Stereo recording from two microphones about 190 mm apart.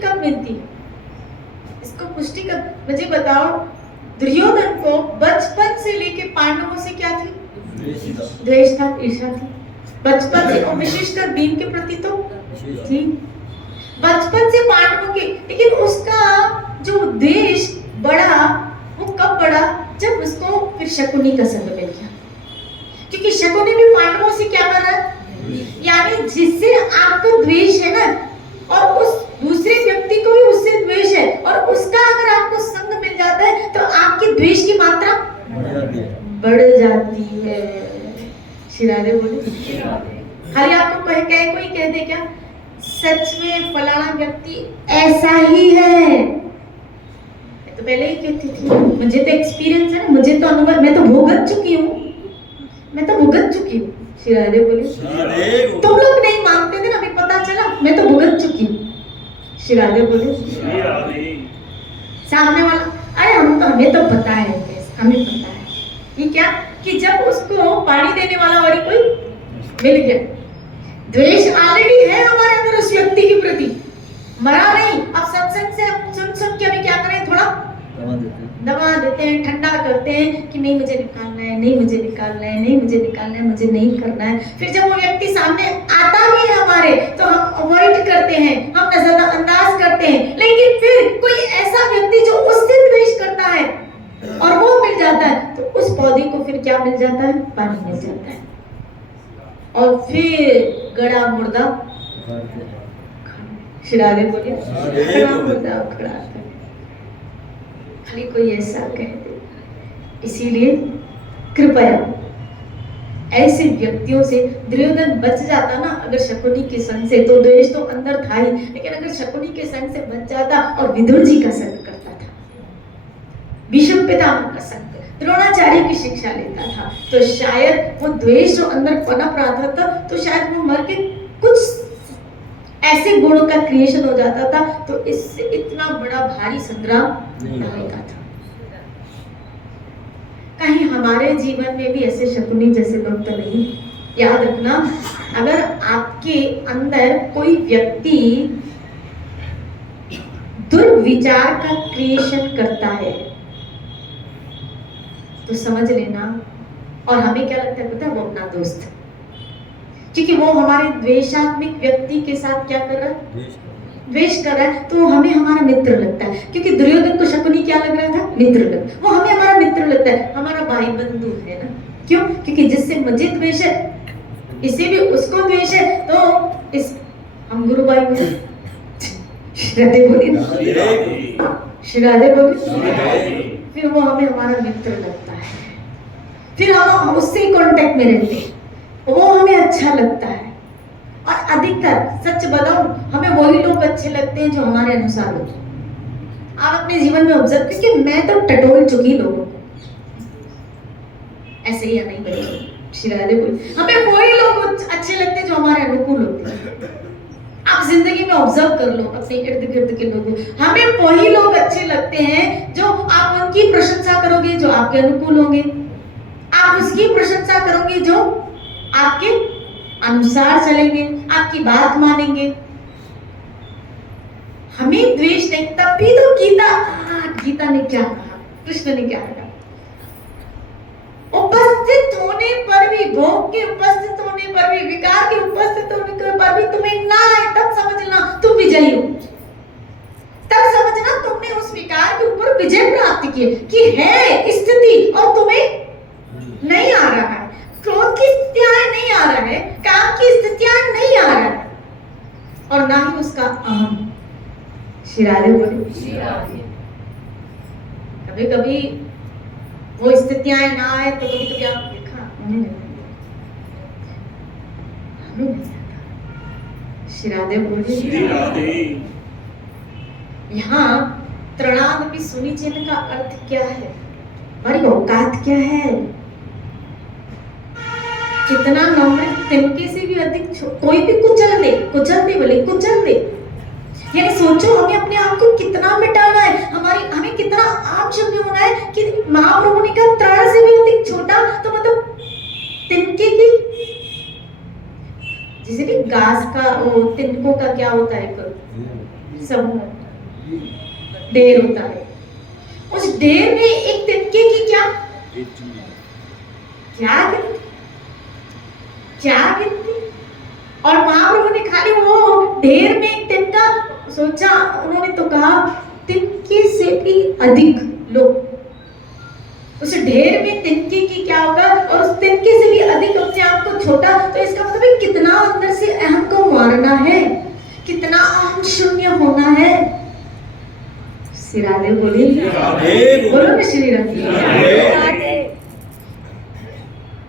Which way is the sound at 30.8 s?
55° right (ahead or behind).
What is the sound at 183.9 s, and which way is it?
Speech, 55° right (ahead or behind).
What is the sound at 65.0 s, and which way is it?
A woman's voice, 55° right (ahead or behind).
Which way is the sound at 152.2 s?
55° right (ahead or behind).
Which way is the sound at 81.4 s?
55° right (ahead or behind).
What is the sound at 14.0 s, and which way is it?
A woman's voice, 55° right (ahead or behind).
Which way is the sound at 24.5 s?
55° right (ahead or behind).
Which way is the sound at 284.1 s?
55° right (ahead or behind).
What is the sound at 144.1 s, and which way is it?
A woman's voice, 55° right (ahead or behind).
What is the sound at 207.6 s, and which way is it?
A woman's voice, 55° right (ahead or behind).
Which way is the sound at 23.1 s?
55° right (ahead or behind).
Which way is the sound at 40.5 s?
55° right (ahead or behind).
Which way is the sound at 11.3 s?
55° right (ahead or behind).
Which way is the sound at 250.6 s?
55° right (ahead or behind).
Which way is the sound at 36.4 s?
55° right (ahead or behind).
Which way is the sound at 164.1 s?
55° right (ahead or behind).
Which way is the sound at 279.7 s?
55° right (ahead or behind).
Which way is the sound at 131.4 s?
55° right (ahead or behind).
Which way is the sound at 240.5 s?
55° right (ahead or behind).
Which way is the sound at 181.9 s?
55° right (ahead or behind).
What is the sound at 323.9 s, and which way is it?
A woman's voice, 55° right (ahead or behind).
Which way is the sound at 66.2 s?
55° right (ahead or behind).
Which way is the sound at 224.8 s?
55° right (ahead or behind).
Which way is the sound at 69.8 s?
55° right (ahead or behind).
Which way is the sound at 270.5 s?
55° right (ahead or behind).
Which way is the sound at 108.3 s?
55° right (ahead or behind).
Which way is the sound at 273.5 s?
55° right (ahead or behind).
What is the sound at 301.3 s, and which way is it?
A woman's voice, 55° right (ahead or behind).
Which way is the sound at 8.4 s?
55° right (ahead or behind).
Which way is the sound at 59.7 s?
55° right (ahead or behind).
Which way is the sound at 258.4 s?
55° right (ahead or behind).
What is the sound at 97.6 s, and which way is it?
A woman's voice, 55° right (ahead or behind).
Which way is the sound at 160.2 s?
55° right (ahead or behind).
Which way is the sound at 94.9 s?
55° right (ahead or behind).